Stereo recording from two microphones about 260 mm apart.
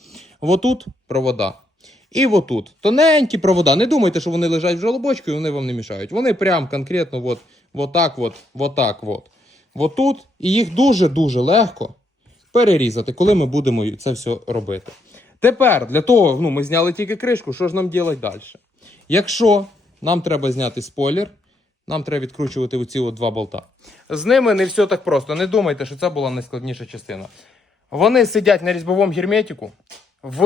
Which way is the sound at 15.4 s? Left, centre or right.
Centre.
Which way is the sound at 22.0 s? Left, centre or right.
Centre.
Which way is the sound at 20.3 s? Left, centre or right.
Centre.